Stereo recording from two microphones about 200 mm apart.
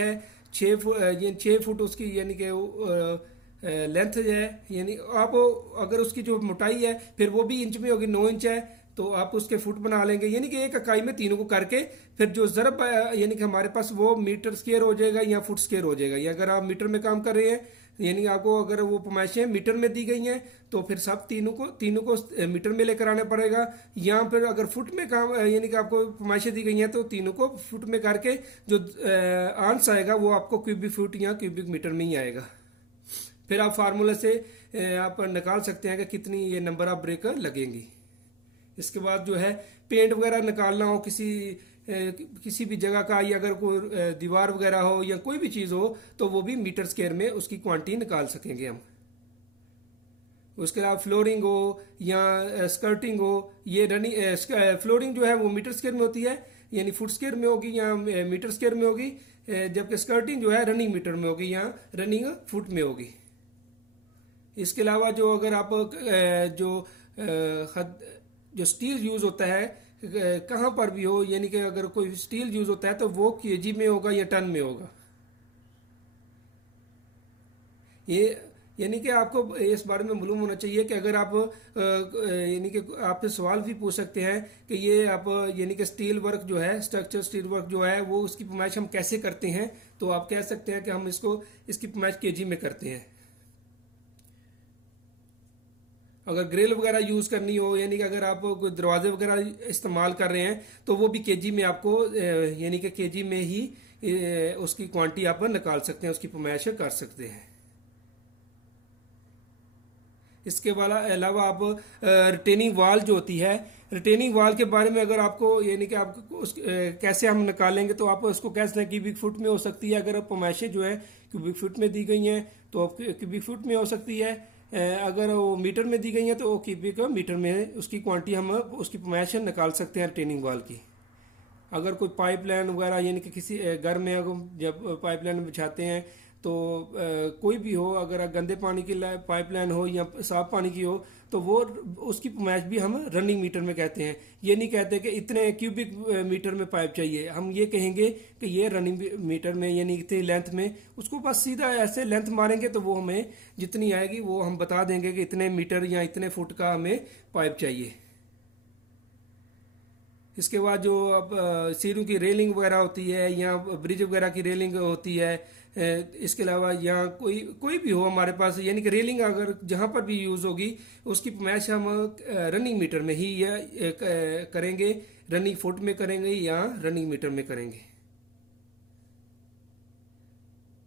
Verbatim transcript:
छः फुट यानी छः फुट उसकी यानी कि लेंथ है, यानी आप अगर उसकी जो मोटाई है फिर वो भी इंच में होगी, नौ इंच है तो आप उसके फुट बना लेंगे। यानी कि एक इकाई में तीनों को करके फिर जो ज़रब यानी कि हमारे पास वो मीटर स्क्वायर हो जाएगा या फुट स्क्वायर हो जाएगा। या अगर आप मीटर में काम कर रहे हैं यानी आपको अगर वो पैमाइशें मीटर में दी गई हैं तो फिर सब तीनों को तीनों को मीटर में लेकर आना पड़ेगा, या फिर अगर फुट में काम यानी कि आपको पैमाइशें दी गई हैं तो तीनों को फुट में करके जो आंसर आएगा वो आपको क्यूबिक फुट या क्यूबिक मीटर में ही आएगा। फिर आप फार्मूले से आप निकाल सकते हैं कि कितनी ये नंबर ऑफ ब्रेकर लगेंगी। इसके बाद जो है पेंट वगैरह निकालना हो किसी किसी भी जगह का, या अगर कोई दीवार वगैरह हो या कोई भी चीज़ हो तो वो भी मीटर स्क्वायर में उसकी क्वांटिटी निकाल सकेंगे हम। उसके अलावा फ्लोरिंग हो या स्कर्टिंग हो, ये रनिंग फ्लोरिंग जो है वो मीटर स्क्वायर में होती है यानी फुट स्क्वायर में होगी या मीटर स्क्वायर में होगी, जबकि स्कर्टिंग जो है रनिंग मीटर में होगी या रनिंग फुट में होगी। इसके अलावा जो अगर आप जो जो स्टील यूज़ होता है कहाँ पर भी हो, यानी कि अगर कोई स्टील यूज़ होता है तो वो केजी में होगा या टन में होगा। ये यानी कि आपको इस बारे में मालूम होना चाहिए कि अगर आप यानी कि आपसे सवाल भी पूछ सकते हैं कि ये आप यानी कि स्टील वर्क जो है स्ट्रक्चर स्टील वर्क जो है वो उसकी पैमाइश हम कैसे करते हैं, तो आप कह सकते हैं कि हम इसको इसकी पैमाइश केजी में करते हैं। अगर ग्रिल वगैरह यूज़ करनी हो यानी कि अगर आप कोई दरवाजे वगैरह इस्तेमाल कर रहे हैं तो वो भी केजी में आपको यानी कि केजी में ही उसकी क्वांटिटी आप निकाल सकते हैं, उसकी पैमाइश कर सकते हैं। इसके अलावा आप रिटेनिंग वाल जो होती है, रिटेनिंग वाल के बारे में अगर आपको यानी कि आप उस कैसे हम निकालेंगे तो आप उसको कह सकते हैं क्यूबिक फुट में हो सकती है। अगर पैमाइशें जो है क्यूबिक फुट में दी गई हैं तो क्यूबिक फुट में हो सकती है, अगर वो मीटर में दी गई है तो वो क्यूबिक मीटर में उसकी क्वांटिटी हम उसकी पैमाइश निकाल सकते हैं रिटेनिंग वाल की। अगर कोई पाइपलाइन वगैरह यानी कि किसी घर में अगर जब पाइपलाइन बिछाते हैं तो आ, कोई भी हो, अगर गंदे पानी की पाइपलाइन हो या साफ पानी की हो तो वो उसकी पैमाइश भी हम रनिंग मीटर में कहते हैं। ये नहीं कहते कि इतने क्यूबिक मीटर में पाइप चाहिए, हम ये कहेंगे कि ये रनिंग मीटर में यानी इतनी लेंथ में, उसको बस सीधा ऐसे लेंथ मारेंगे तो वो हमें जितनी आएगी वो हम बता देंगे कि इतने मीटर या इतने फुट का हमें पाइप चाहिए। इसके बाद जो अब सीढ़ियों की रेलिंग वगैरह होती है या ब्रिज वगैरह की रेलिंग होती है, इसके अलावा या कोई कोई भी हो हमारे पास यानी कि रेलिंग अगर जहाँ पर भी यूज़ होगी उसकी पैमाइश हम रनिंग मीटर में ही या करेंगे, रनिंग फुट में करेंगे या रनिंग मीटर में करेंगे।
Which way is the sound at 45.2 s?
60° right (ahead or behind).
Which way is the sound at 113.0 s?
45° right (ahead or behind).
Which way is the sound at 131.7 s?
40° right (ahead or behind).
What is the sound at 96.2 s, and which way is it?
A man's voice, 55° right (ahead or behind).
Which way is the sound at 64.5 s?
55° right (ahead or behind).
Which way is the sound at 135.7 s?
40° right (ahead or behind).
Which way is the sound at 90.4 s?
50° right (ahead or behind).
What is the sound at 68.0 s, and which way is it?
Speech, 50° right (ahead or behind).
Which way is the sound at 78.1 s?
55° right (ahead or behind).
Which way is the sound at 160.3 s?
50° right (ahead or behind).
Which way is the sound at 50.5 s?
60° right (ahead or behind).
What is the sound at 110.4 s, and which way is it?
A man's voice, 55° right (ahead or behind).